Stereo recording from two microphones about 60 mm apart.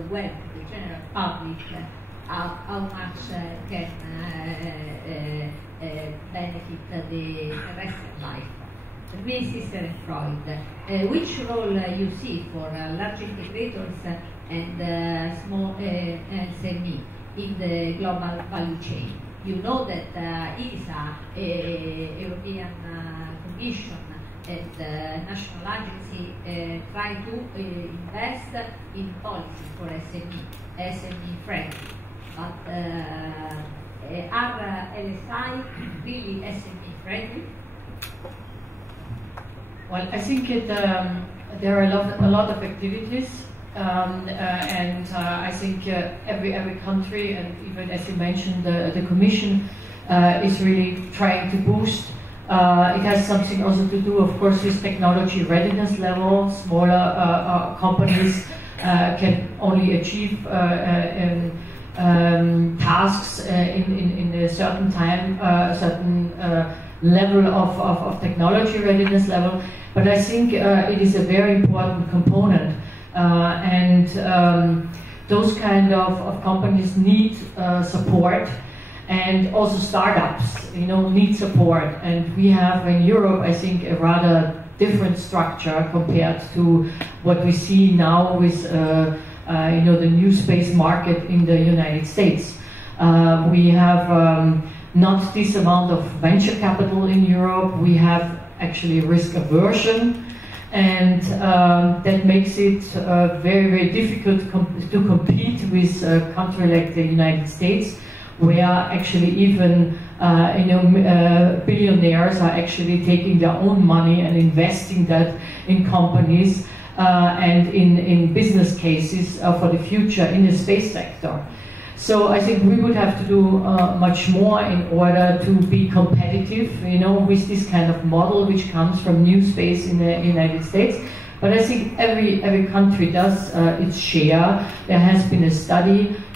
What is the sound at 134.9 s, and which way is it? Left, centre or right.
A woman's voice, right.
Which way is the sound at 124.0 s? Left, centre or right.
Right.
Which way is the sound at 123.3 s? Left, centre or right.
Centre.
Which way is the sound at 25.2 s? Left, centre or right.
Right.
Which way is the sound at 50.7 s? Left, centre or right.
Right.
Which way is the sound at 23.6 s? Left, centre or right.
Right.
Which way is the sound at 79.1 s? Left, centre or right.
Right.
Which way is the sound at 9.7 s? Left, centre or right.
Right.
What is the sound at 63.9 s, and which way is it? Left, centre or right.
A woman's voice, right.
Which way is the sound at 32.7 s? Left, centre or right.
Right.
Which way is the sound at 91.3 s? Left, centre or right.
Right.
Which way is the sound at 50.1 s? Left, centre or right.
Right.